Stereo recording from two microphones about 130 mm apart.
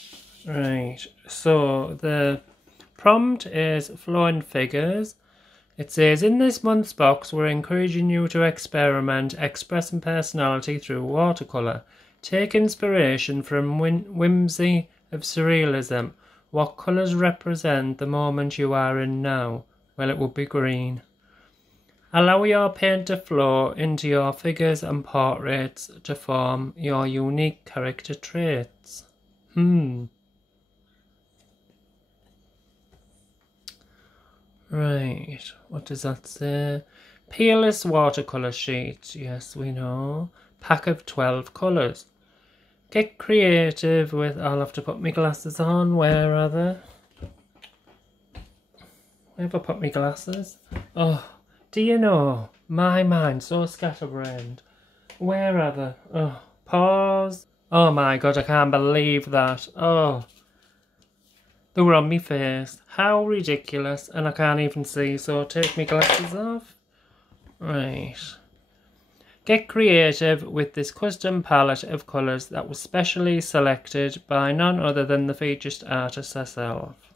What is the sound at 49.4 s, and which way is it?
Speech, 5° left (ahead or behind).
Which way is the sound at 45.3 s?
20° right (ahead or behind).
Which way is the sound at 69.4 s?
5° left (ahead or behind).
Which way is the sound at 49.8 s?
30° left (ahead or behind).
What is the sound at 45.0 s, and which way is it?
Speech, 10° right (ahead or behind).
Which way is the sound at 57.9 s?
10° right (ahead or behind).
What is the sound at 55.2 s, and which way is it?
Speech, 10° right (ahead or behind).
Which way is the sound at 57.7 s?
15° right (ahead or behind).